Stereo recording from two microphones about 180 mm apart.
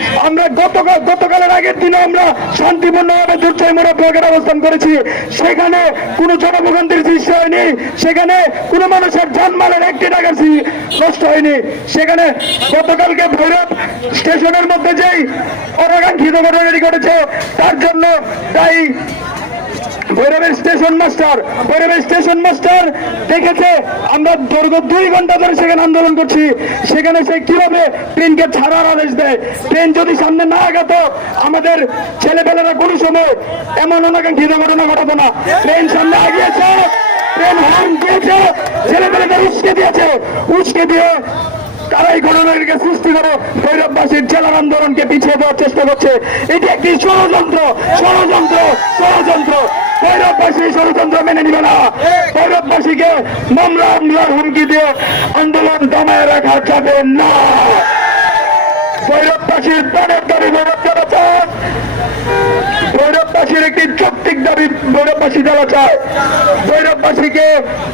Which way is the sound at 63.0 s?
50° right (ahead or behind).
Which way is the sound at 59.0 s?
50° right (ahead or behind).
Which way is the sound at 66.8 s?
55° right (ahead or behind).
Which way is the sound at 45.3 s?
50° right (ahead or behind).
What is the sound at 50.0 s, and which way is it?
Speech, 50° right (ahead or behind).